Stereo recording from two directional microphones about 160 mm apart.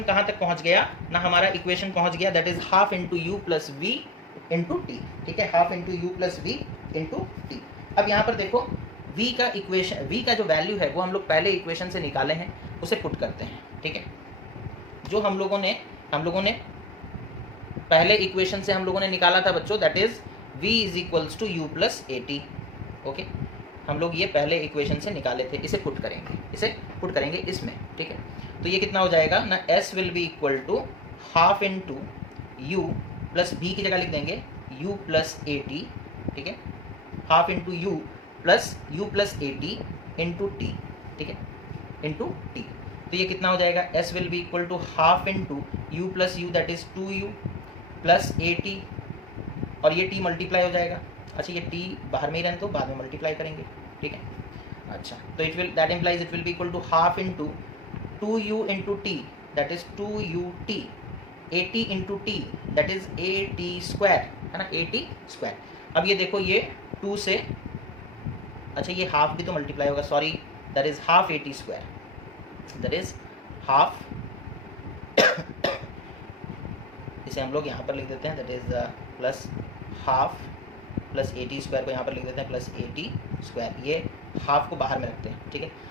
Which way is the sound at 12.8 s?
25° left (ahead or behind).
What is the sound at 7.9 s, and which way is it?
Speech, 30° left (ahead or behind).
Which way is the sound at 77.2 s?
35° left (ahead or behind).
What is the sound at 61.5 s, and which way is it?
Speech, 30° left (ahead or behind).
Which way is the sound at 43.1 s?
35° left (ahead or behind).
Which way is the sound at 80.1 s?
30° left (ahead or behind).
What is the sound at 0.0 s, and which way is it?
Speech, 55° left (ahead or behind).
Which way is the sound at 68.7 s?
35° left (ahead or behind).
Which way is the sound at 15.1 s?
35° left (ahead or behind).